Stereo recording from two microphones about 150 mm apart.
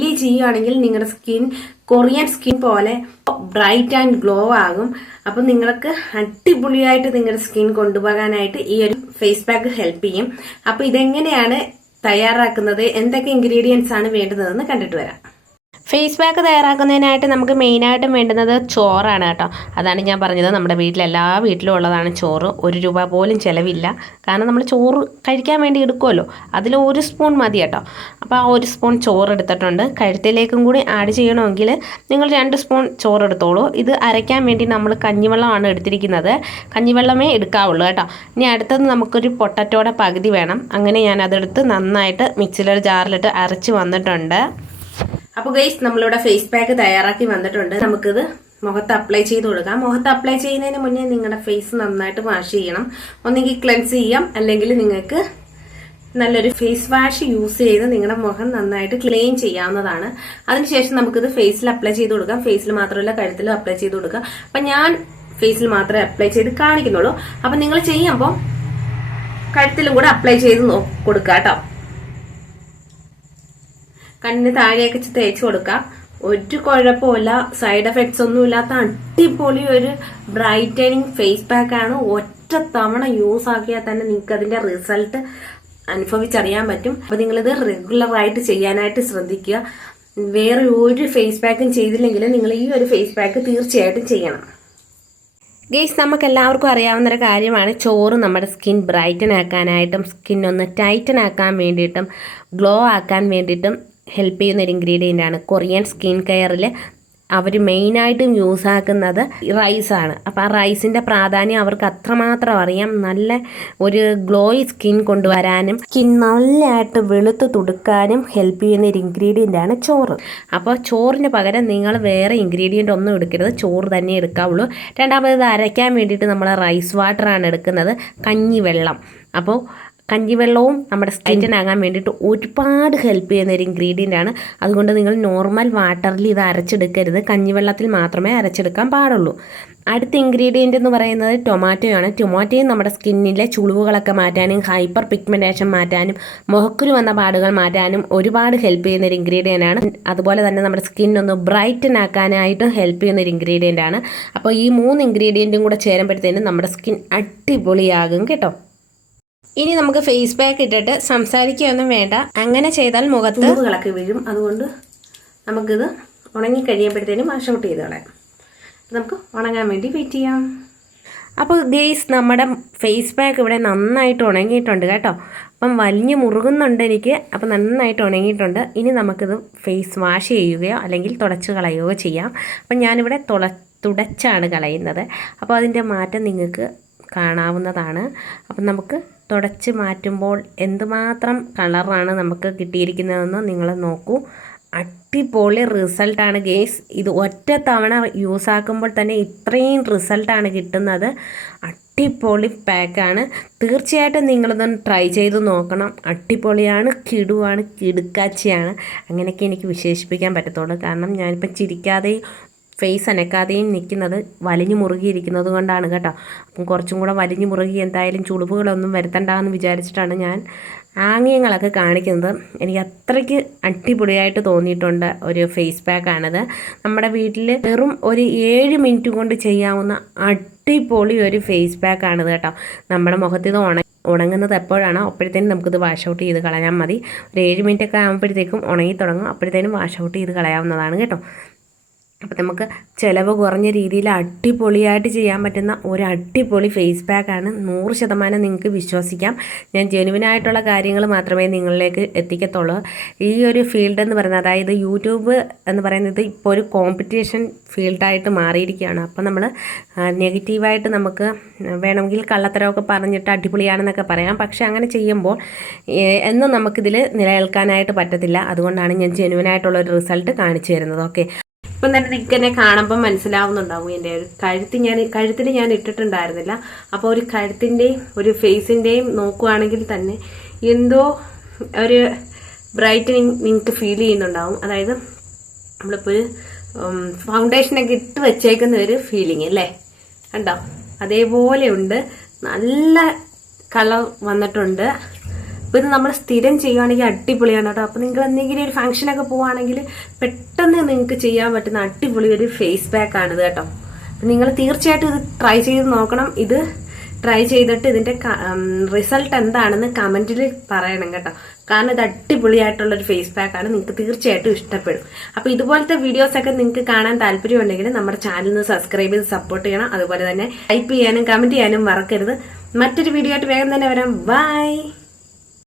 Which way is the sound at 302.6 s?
Centre (ahead or behind).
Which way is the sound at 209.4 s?
20° right (ahead or behind).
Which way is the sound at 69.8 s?
Centre (ahead or behind).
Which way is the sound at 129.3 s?
5° right (ahead or behind).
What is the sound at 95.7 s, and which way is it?
A woman's voice, 20° right (ahead or behind).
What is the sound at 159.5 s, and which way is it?
Speech, 25° right (ahead or behind).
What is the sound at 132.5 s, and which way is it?
A woman's voice, 25° right (ahead or behind).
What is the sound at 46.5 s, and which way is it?
A woman's voice, centre (ahead or behind).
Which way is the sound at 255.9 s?
15° right (ahead or behind).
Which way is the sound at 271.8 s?
Centre (ahead or behind).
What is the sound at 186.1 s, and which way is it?
A woman's voice, 20° right (ahead or behind).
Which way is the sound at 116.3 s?
15° right (ahead or behind).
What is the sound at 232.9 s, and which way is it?
Speech, 15° right (ahead or behind).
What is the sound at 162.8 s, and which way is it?
A woman's voice, 20° right (ahead or behind).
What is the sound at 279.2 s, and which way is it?
A woman's voice, 5° right (ahead or behind).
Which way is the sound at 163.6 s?
5° right (ahead or behind).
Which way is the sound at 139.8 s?
15° right (ahead or behind).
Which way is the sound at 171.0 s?
20° right (ahead or behind).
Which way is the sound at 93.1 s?
Centre (ahead or behind).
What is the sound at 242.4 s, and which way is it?
Speech, 15° right (ahead or behind).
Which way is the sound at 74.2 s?
5° right (ahead or behind).